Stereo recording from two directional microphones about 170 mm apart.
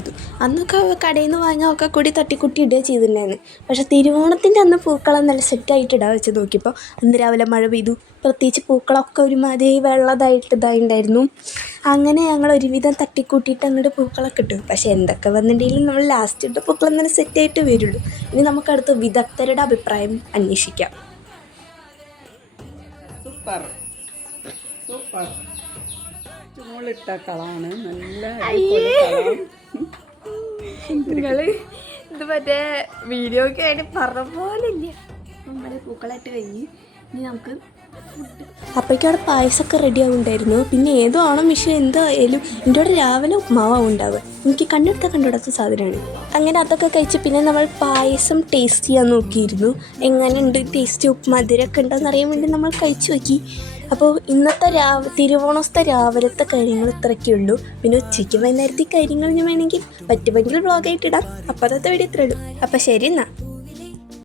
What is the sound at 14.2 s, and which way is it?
A woman's voice, 40° left (ahead or behind).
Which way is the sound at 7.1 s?
90° left.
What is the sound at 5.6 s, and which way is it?
A woman's voice, 30° left (ahead or behind).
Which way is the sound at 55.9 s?
25° left (ahead or behind).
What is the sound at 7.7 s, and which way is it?
A woman's voice, 45° left (ahead or behind).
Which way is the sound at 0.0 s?
55° left (ahead or behind).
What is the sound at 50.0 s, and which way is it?
A woman's voice, 35° left (ahead or behind).